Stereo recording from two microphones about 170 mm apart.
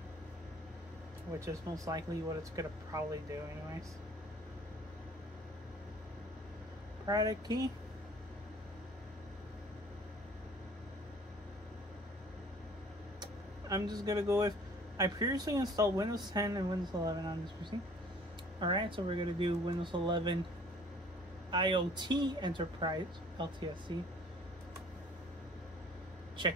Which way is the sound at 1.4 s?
20° right (ahead or behind).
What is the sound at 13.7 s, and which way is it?
Speech, 20° right (ahead or behind).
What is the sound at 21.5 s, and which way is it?
Speech, 25° right (ahead or behind).